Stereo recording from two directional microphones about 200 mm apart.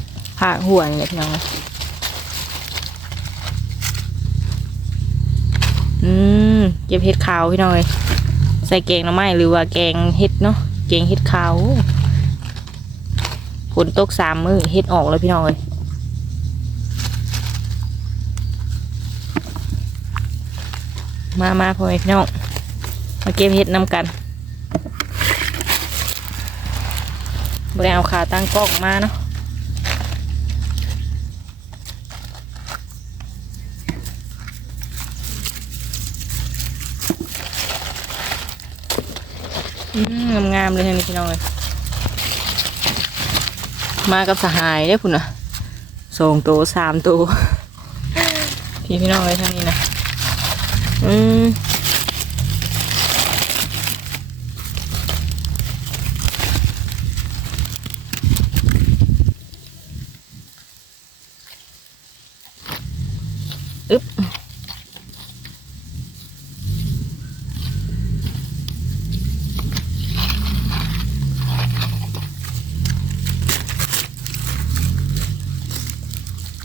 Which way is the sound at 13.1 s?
5° left (ahead or behind).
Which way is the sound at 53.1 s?
35° right (ahead or behind).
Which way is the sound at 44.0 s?
Centre (ahead or behind).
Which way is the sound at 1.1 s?
25° left (ahead or behind).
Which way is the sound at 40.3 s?
Centre (ahead or behind).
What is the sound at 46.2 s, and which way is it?
Speech, 10° right (ahead or behind).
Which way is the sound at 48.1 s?
5° left (ahead or behind).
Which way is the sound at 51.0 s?
5° right (ahead or behind).